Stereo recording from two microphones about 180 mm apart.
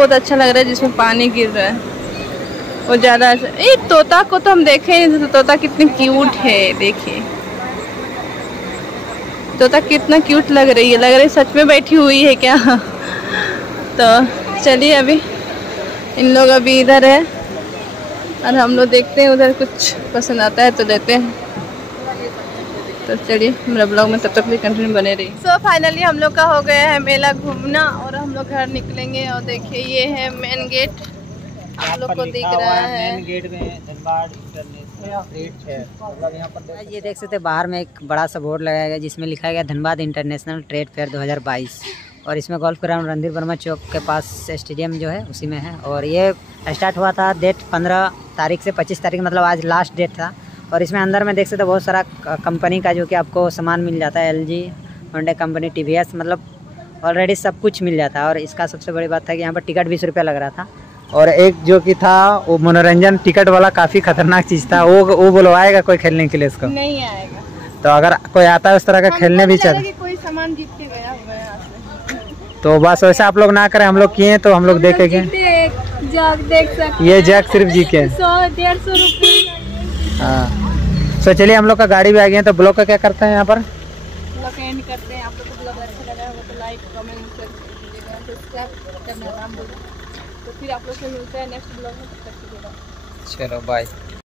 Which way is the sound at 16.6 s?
5° right (ahead or behind).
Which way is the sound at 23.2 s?
Centre (ahead or behind).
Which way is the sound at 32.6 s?
5° right (ahead or behind).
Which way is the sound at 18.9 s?
20° right (ahead or behind).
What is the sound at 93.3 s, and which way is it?
A woman's voice, centre (ahead or behind).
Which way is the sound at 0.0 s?
5° right (ahead or behind).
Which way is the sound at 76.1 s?
20° left (ahead or behind).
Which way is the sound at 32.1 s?
5° right (ahead or behind).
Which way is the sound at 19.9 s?
Centre (ahead or behind).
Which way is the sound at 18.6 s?
10° right (ahead or behind).